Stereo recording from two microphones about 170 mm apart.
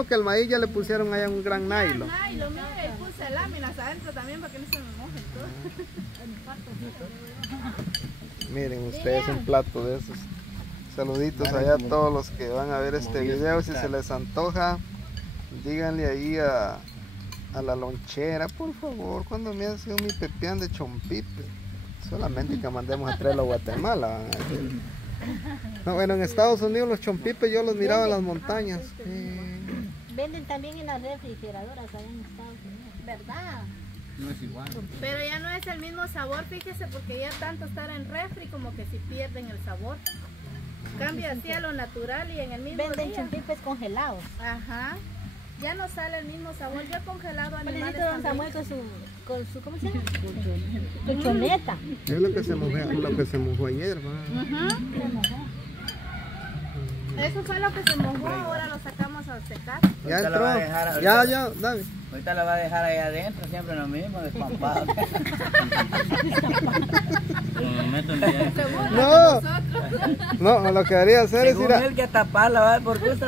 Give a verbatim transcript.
Que el maíz ya le pusieron allá un gran nylon. Nylon, mire, puse láminas adentro también para que no se me mojen todo. Miren ustedes un plato de esos. Saluditos allá a todos los que van a ver este video. Si se les antoja, díganle ahí a, a la lonchera, por favor, cuando me hacen mi pepián de chompipe. Solamente que mandemos a traerlo a Guatemala. No, bueno, en Estados Unidos los chompipes yo los miraba en las montañas. Venden también en las refrigeradoras allá en Estados Unidos. ¿Verdad? No es igual. Pero ya no es el mismo sabor, fíjese, porque ya tanto estar en refri como que si pierden el sabor. Cambia así a lo natural y en el mismo Venden día. chompipes congelados. Ajá. Ya no sale el mismo sabor. Yo he congelado animales don Samuel con su, con su, ¿cómo se llama? Con choneta. Es lo que se mojó, lo que se mojó ayer, ¿va? Ajá. Se mojó. Eso fue lo que se mojó, ahora lo sacamos a secar. Ya entró, va a dejar, ahorita, ya, ya, dale. Ahorita lo va a dejar ahí adentro, siempre lo mismo, despampado. No, no, lo que debería hacer Según es ir a... él que taparla, ¿vale? Por gusto.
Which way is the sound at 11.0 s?
Centre (ahead or behind).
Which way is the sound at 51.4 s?
40° left (ahead or behind).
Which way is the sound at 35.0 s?
10° left (ahead or behind).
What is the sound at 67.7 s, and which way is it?
Speech, 35° left (ahead or behind).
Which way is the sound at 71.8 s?
15° right (ahead or behind).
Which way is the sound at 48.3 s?
40° left (ahead or behind).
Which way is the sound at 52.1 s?
15° left (ahead or behind).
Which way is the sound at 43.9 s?
40° left (ahead or behind).